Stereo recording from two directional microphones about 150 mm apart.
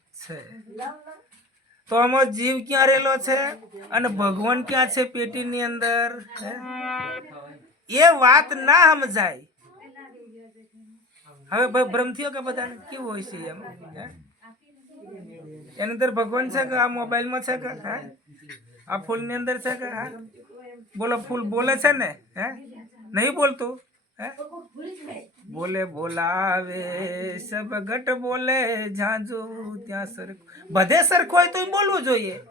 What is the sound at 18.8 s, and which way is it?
A man's voice, 15° right (ahead or behind).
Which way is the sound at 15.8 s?
25° right (ahead or behind).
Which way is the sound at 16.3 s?
20° right (ahead or behind).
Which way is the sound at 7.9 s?
25° right (ahead or behind).